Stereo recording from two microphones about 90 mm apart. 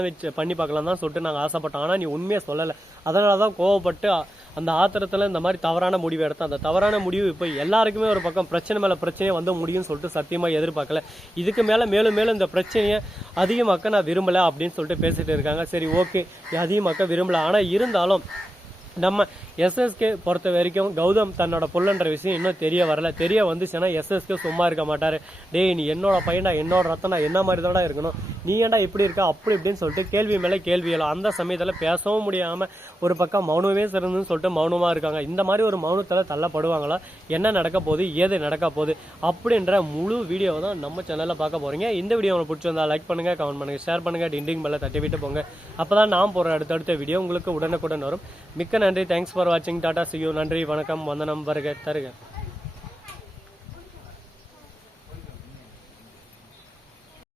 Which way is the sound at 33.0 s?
35° right (ahead or behind).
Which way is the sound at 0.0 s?
10° right (ahead or behind).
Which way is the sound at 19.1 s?
10° right (ahead or behind).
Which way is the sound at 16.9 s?
15° right (ahead or behind).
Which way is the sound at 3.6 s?
5° right (ahead or behind).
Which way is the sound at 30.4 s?
10° right (ahead or behind).